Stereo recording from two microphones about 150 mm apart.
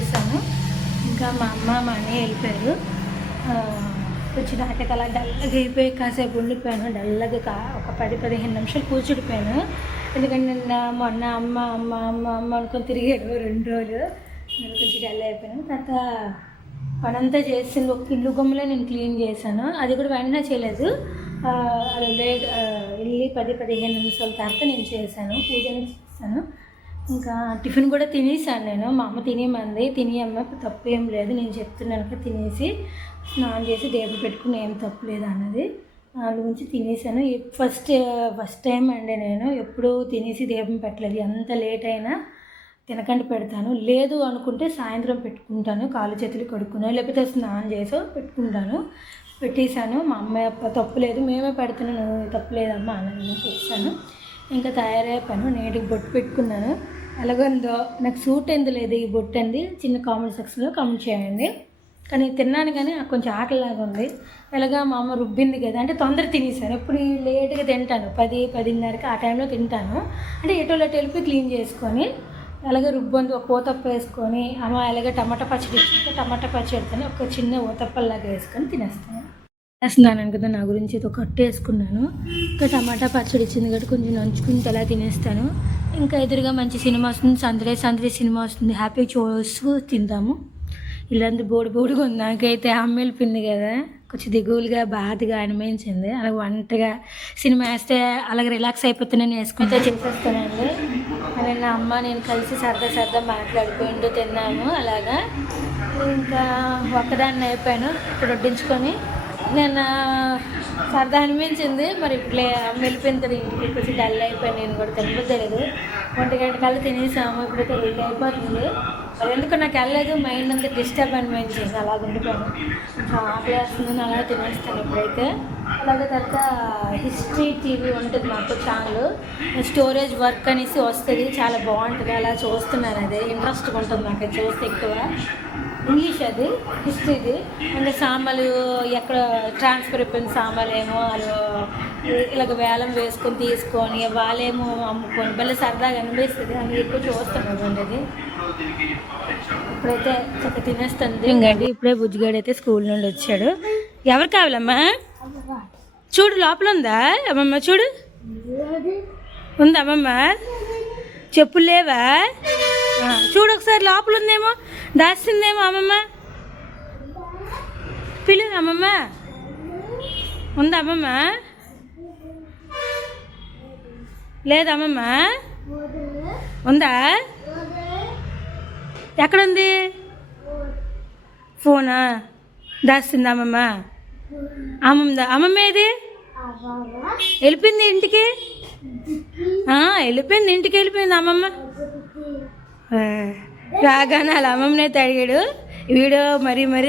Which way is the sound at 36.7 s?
5° right (ahead or behind).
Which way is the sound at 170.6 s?
10° right (ahead or behind).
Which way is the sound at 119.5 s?
Centre (ahead or behind).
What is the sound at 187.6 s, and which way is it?
A woman's voice, 15° right (ahead or behind).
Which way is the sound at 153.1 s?
5° right (ahead or behind).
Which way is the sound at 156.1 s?
5° right (ahead or behind).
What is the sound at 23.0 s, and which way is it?
A woman's voice, 5° right (ahead or behind).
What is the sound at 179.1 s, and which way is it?
A woman's voice, 5° right (ahead or behind).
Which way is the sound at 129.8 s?
Centre (ahead or behind).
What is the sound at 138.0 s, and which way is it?
A woman's voice, centre (ahead or behind).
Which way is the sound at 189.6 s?
Centre (ahead or behind).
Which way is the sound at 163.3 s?
15° right (ahead or behind).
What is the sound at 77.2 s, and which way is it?
A woman's voice, 5° right (ahead or behind).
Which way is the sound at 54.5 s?
Centre (ahead or behind).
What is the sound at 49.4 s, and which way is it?
A woman's voice, 5° right (ahead or behind).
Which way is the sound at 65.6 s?
5° right (ahead or behind).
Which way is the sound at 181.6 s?
15° right (ahead or behind).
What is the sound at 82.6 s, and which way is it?
A woman's voice, 20° right (ahead or behind).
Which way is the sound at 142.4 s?
10° left (ahead or behind).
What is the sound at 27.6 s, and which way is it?
A woman's voice, 5° right (ahead or behind).